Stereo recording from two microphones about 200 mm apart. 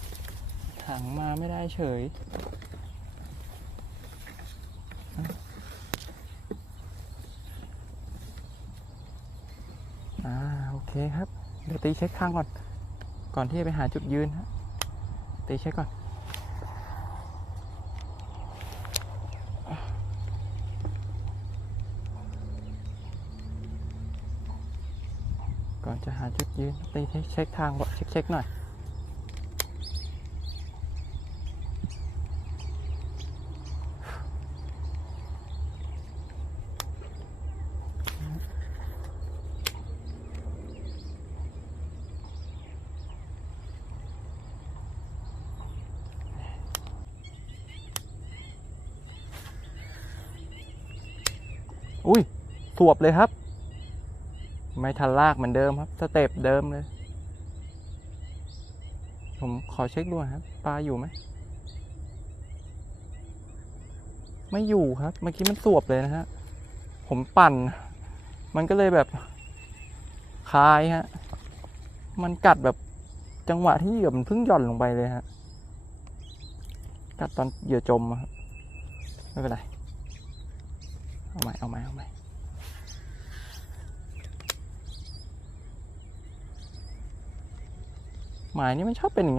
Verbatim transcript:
ถังมาไม่ได้เฉยอ่าโอเคครับเดี๋ยวตีเช็คข้างก่อนก่อนที่จะไปหาจุดยืนฮะตีเช็คก่อนก่อนจะหาจุดยืนตีเช็คทางก่อนเช็คเช็คหน่อยอุ้ยสวบเลยครับไม่ทันลากเหมือนเดิมครับสเต็ปเดิมเลยผมขอเช็คดูครับปลาอยู่ไหมไม่อยู่ครับเมื่อกี้มันสวบเลยนะฮะผมปั่นมันก็เลยแบบคายฮะมันกัดแบบจังหวะที่เหยื่อมันเพิ่งหย่อนลงไปเลยฮะกัดตอนเหยื่อจมครับไม่เป็นไรเอาใหม่เอาใหม่เอาใหม่หมายนี้มันชอบเป็นอย่างไง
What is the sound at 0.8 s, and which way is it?
Speech, 30° right (ahead or behind).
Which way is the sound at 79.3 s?
5° left (ahead or behind).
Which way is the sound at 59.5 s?
5° left (ahead or behind).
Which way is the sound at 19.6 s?
Centre (ahead or behind).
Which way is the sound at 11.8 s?
10° left (ahead or behind).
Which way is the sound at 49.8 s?
10° right (ahead or behind).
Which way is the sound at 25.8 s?
10° left (ahead or behind).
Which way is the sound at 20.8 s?
40° right (ahead or behind).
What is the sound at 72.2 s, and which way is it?
Speech, centre (ahead or behind).